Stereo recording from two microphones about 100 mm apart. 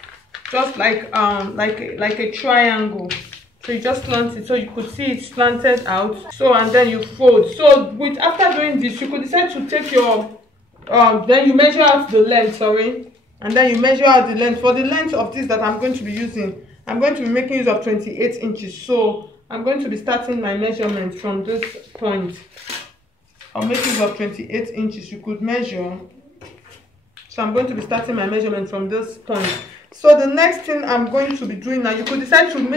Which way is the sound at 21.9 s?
15° right (ahead or behind).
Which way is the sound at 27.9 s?
50° right (ahead or behind).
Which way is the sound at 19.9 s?
50° right (ahead or behind).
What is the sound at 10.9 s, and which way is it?
A man's voice, 45° right (ahead or behind).